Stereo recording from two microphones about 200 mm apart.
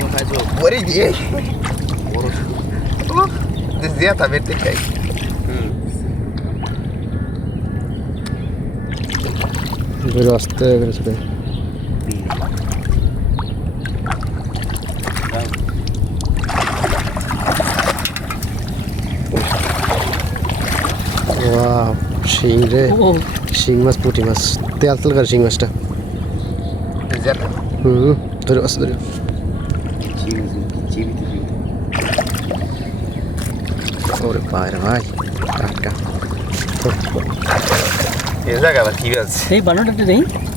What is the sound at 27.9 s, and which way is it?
Speech, 20° right (ahead or behind).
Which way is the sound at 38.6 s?
Centre (ahead or behind).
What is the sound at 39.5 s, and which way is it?
Speech, 60° left (ahead or behind).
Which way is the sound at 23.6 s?
20° right (ahead or behind).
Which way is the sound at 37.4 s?
5° right (ahead or behind).